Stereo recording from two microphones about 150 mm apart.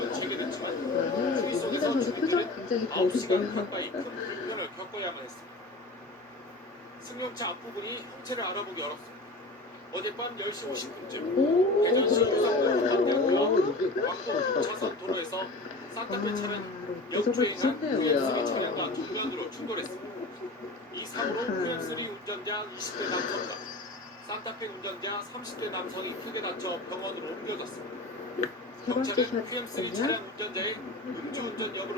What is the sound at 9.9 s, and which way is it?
Speech, 25° left (ahead or behind).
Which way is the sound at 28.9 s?
25° left (ahead or behind).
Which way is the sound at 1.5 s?
25° left (ahead or behind).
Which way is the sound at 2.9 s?
25° left (ahead or behind).